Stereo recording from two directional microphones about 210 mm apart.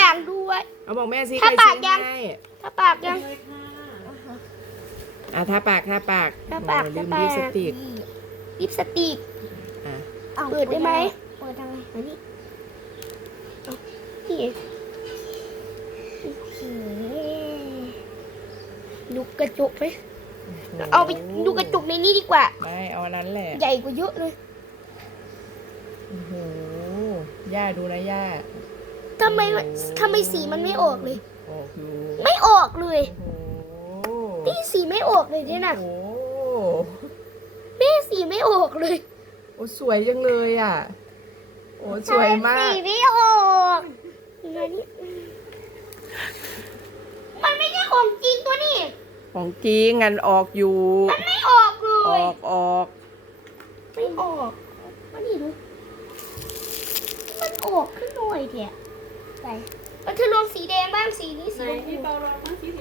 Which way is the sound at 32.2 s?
10° right (ahead or behind).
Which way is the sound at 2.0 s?
25° right (ahead or behind).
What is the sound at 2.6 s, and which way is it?
Speech, centre (ahead or behind).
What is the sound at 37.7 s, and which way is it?
A child's voice, 5° right (ahead or behind).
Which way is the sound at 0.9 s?
30° right (ahead or behind).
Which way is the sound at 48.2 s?
10° right (ahead or behind).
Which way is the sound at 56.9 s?
35° left (ahead or behind).